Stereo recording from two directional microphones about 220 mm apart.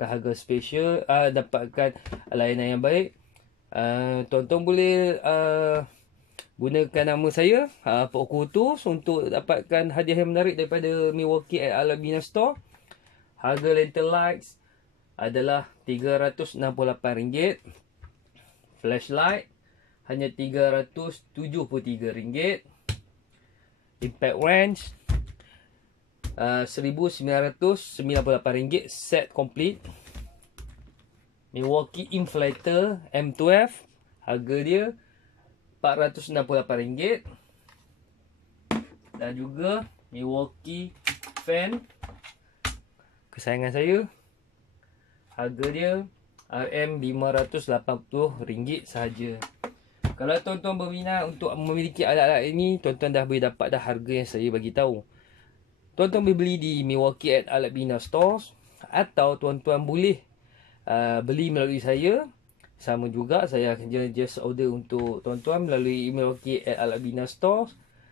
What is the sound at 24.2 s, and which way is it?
Speech, 40° left (ahead or behind).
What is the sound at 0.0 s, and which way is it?
Speech, 35° left (ahead or behind).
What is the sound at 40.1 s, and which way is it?
Speech, 30° left (ahead or behind).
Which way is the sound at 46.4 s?
35° left (ahead or behind).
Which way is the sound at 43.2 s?
40° left (ahead or behind).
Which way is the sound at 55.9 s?
40° left (ahead or behind).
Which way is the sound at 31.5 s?
30° left (ahead or behind).